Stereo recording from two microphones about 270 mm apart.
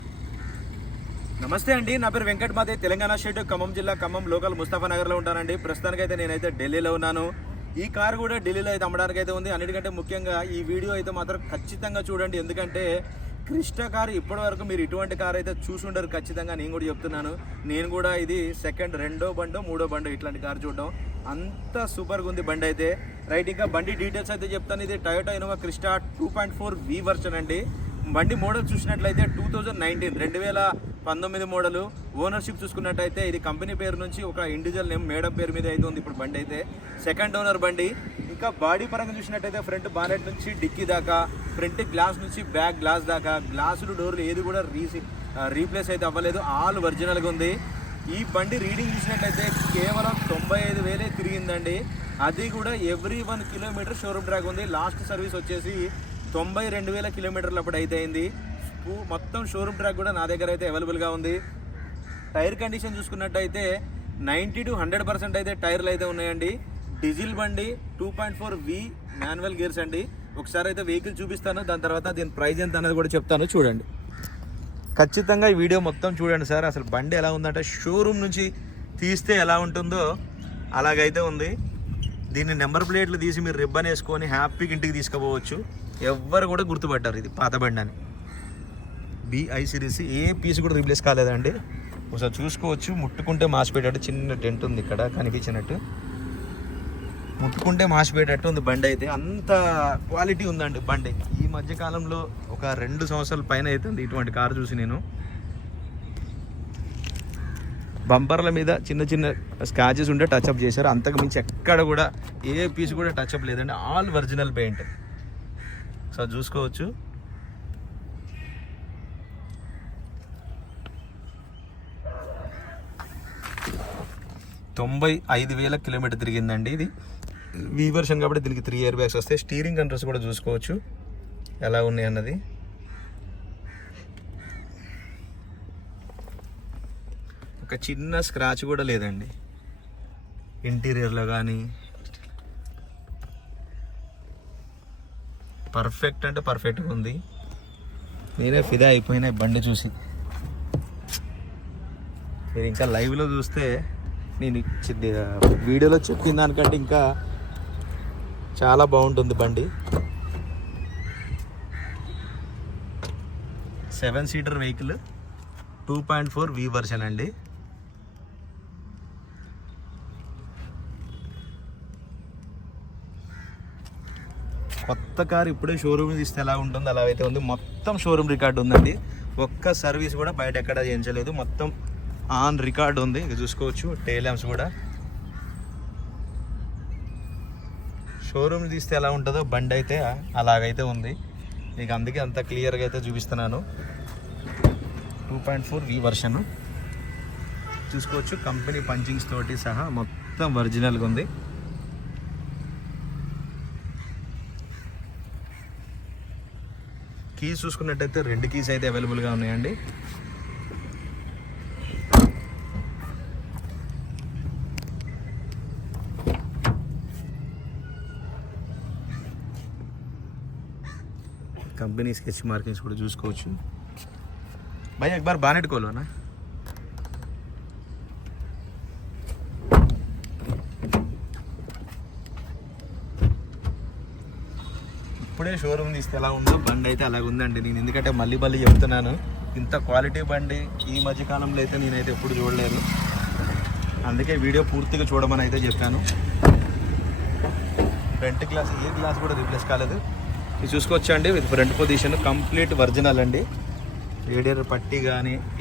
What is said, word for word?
నమస్తే అండి, నా పేరు వెంకట్ మాదే, తెలంగాణ స్టేట్ ఖమ్మం జిల్లా ఖమ్మం లోకల్ ముస్తాఫానగర్లో ఉంటానండి. ప్రస్తుతానికైతే నేనైతే ఢిల్లీలో ఉన్నాను. ఈ కారు కూడా ఢిల్లీలో అయితే అమ్మడానికి అయితే ఉంది. అన్నిటికంటే ముఖ్యంగా ఈ వీడియో అయితే మాత్రం ఖచ్చితంగా చూడండి, ఎందుకంటే క్రిస్టా కారు ఇప్పటి వరకు మీరు ఇటువంటి కారు అయితే చూసి ఉండరు. ఖచ్చితంగా నేను కూడా చెప్తున్నాను. నేను కూడా ఇది సెకండ్ రెండో బండో మూడో బండో ఇట్లాంటి కారు చూడడం, అంత సూపర్గా ఉంది బండి అయితే. రైట్, ఇంకా బండి డీటెయిల్స్ అయితే చెప్తాను. ఇది Toyota Innova Crysta two point four వి వర్షన్ అండి. బండి మోడల్ చూసినట్లయితే టూ థౌజండ్ నైన్టీన్ రెండు వేల పంతొమ్మిది మోడలు. ఓనర్షిప్ చూసుకున్నట్టయితే ఇది కంపెనీ పేరు నుంచి ఒక ఇండివిజువల్ నేమ్ మేడం పేరు మీద అయితే ఉంది ఇప్పుడు బండి అయితే. సెకండ్ ఓనర్ బండి. ఇంకా బాడీ పరంగా చూసినట్టయితే ఫ్రంట్ బానెట్ నుంచి డిక్కీ దాకా, ఫ్రంట్ గ్లాస్ నుంచి బ్యాక్ గ్లాస్ దాకా, గ్లాసులు డోర్లు ఏది కూడా రీసి రీప్లేస్ అయితే అవ్వలేదు, ఆల్ ఒరిజినల్గా ఉంది. ఈ బండి రీడింగ్ చూసినట్లయితే కేవలం తొంభై ఐదు వేలే తిరిగిందండి. అది కూడా every one kilometre showroom track ఉంది. లాస్ట్ సర్వీస్ వచ్చేసి తొంభై రెండు వేల కిలోమీటర్లు అప్పుడు అయితే అయింది. మొత్తం షోరూమ్ ట్రాక్ కూడా నా దగ్గర అయితే అవైలబుల్గా ఉంది. టైర్ కండిషన్ చూసుకున్నట్టయితే నైంటీ టు హండ్రెడ్ పర్సెంట్ అయితే టైర్లు అయితే ఉన్నాయండి. డీజిల్ బండి, టూ పాయింట్ ఫోర్ వి మాన్యువల్ గేర్స్ అండి. ఒకసారి అయితే వెహికల్ చూపిస్తాను, దాని తర్వాత దీని ప్రైస్ ఎంత అనేది కూడా చెప్తాను. చూడండి, ఖచ్చితంగా ఈ వీడియో మొత్తం చూడండి సార్. అసలు బండి ఎలా ఉందంటే షోరూమ్ నుంచి తీస్తే ఎలా ఉంటుందో అలాగైతే ఉంది. దీన్ని నెంబర్ ప్లేట్లు తీసి మీరు రిబ్బన్ వేసుకొని హ్యాపీగా ఇంటికి తీసుకుపోవచ్చు. ఎవ్వరు కూడా గుర్తుపట్టారు ఇది పాత బండి అని. బిఐ సిరీస్ ఏ పీస్ కూడా రీప్లేస్ కాలేదండి. ఒకసారి చూసుకోవచ్చు. ముట్టుకుంటే మాసిపోయేటట్టు చిన్న డెంట్ ఉంది ఇక్కడ కనిపించినట్టు, ముట్టుకుంటే మాసిపోయేటట్టు ఉంది బండి అయితే. అంత క్వాలిటీ ఉందండి బండి. ఈ మధ్యకాలంలో ఒక రెండు సంవత్సరాల పైన అవుతుంది ఇటువంటి కారు చూసి నేను. బంపర్ల మీద చిన్న చిన్న స్క్రాచెస్ ఉంటే టచ్అప్ చేశారు, అంతకు మించి ఎక్కడ కూడా ఏ పీస్ కూడా టచ్అప్ లేదండి. All original paint. సో చూసుకోవచ్చు. తొంభై ఐదు వేల కిలోమీటర్ తిరిగిందండి. ఇది వి వర్షన్ కాబట్టి దీనికి త్రీ ఇయర్ బ్యాగ్స్ వస్తాయి. స్టీరింగ్ కంట్రోల్స్ కూడా చూసుకోవచ్చు ఎలా ఉన్నాయి అన్నది. ఒక చిన్న స్క్రాచ్ కూడా లేదండి ఇంటీరియర్లో కానీ. పర్ఫెక్ట్ అంటే పర్ఫెక్ట్గా ఉంది. నేనే ఫిదా అయిపోయినా బండి చూసి. మీరు ఇంకా లైవ్లో చూస్తే నేను వీడియోలో చెప్పిన దానికంటే ఇంకా చాలా బాగుంటుంది బండి. Seven seater vehicle, two point four వి వర్షన్ అండి. కొత్త కారు ఇప్పుడే షోరూమ్ తీస్తే ఎలా ఉంటుందో అలా అయితే ఉంది. మొత్తం షోరూమ్ రికార్డు ఉందండి. ఒక్క సర్వీస్ కూడా బయట ఎక్కడ చేయించలేదు, మొత్తం ఆన్ రికార్డ్ ఉంది. ఇక చూసుకోవచ్చు. టైల్ ల్యాంప్స్ కూడా షోరూమ్ తీస్తే ఎలా ఉంటుందో బండి అయితే అలాగైతే ఉంది. ఇక అందుకే అంత క్లియర్గా అయితే చూపిస్తున్నాను. టూ పాయింట్ ఫోర్ వి వర్షన్ చూసుకోవచ్చు. కంపెనీ పంచింగ్స్ తోటి సహా మొత్తం ఒరిజినల్గా ఉంది. కీస్ చూసుకున్నట్టయితే రెండు కీస్ అయితే అవైలబుల్గా ఉన్నాయండి. कंपनी स्केच मार्किंग्स కూడా చూసుకోవచ్చు. भाई एक बार बानेट खोलो ना. ఇప్పుడే షోరూమ్ తీస్తే ఎలా ఉందో బండి అయితే అలాగ ఉందండి. నేను ఎందుకంటే మళ్ళీ మళ్ళీ చెప్తున్నాను, ఇంత క్వాలిటీ బండి ఈ మధ్యకాలంలో అయితే నేనైతే ఎప్పుడు చూడలేదు. అందుకే వీడియో పూర్తిగా చూడమని అయితే చెప్పాను. ఫ్రంట్ గ్లాస్ ఏ గ్లాస్ కూడా రీప్లేస్ కాలేదు. ఇది చూసుకోవచ్చండి. With front position complete original అండి. రేడియేటర్ పట్టి కానీ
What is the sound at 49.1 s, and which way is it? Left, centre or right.
Speech, right.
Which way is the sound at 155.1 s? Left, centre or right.
Centre.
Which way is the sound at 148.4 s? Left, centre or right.
Right.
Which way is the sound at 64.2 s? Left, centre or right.
Centre.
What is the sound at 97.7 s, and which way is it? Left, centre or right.
Speech, centre.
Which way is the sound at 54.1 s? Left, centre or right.
Centre.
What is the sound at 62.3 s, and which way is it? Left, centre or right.
Speech, centre.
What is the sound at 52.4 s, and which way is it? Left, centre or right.
Speech, centre.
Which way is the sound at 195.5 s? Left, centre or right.
Centre.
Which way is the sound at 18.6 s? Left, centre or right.
Centre.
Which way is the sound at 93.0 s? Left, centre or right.
Centre.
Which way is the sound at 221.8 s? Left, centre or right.
Centre.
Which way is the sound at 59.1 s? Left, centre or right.
Centre.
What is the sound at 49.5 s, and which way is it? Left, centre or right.
Speech, right.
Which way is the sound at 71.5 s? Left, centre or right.
Centre.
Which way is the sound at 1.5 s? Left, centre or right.
Centre.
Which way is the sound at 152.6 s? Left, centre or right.
Centre.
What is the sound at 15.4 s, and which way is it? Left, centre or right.
Speech, centre.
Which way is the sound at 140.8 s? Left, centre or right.
Centre.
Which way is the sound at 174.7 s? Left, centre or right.
Centre.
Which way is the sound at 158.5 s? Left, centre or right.
Centre.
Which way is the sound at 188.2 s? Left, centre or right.
Centre.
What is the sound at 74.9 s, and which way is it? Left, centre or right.
Speech, centre.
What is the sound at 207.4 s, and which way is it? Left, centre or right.
Speech, centre.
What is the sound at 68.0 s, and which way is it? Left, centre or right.
Speech, centre.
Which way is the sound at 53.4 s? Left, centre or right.
Right.